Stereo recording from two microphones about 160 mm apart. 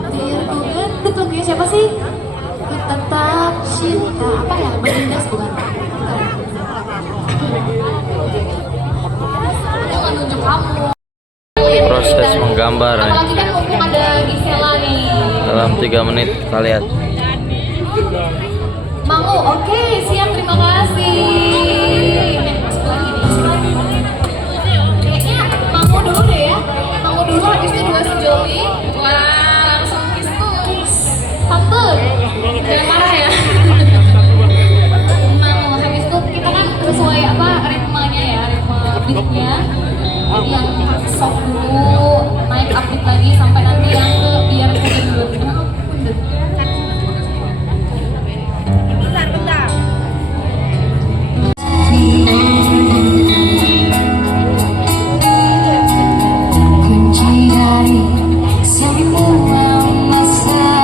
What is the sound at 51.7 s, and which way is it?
Music, 55° right (ahead or behind).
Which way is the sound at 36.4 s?
45° right (ahead or behind).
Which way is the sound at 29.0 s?
80° right.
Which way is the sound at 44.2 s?
35° right (ahead or behind).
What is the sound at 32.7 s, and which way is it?
Chatter, 70° right (ahead or behind).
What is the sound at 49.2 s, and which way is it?
Music, 90° right.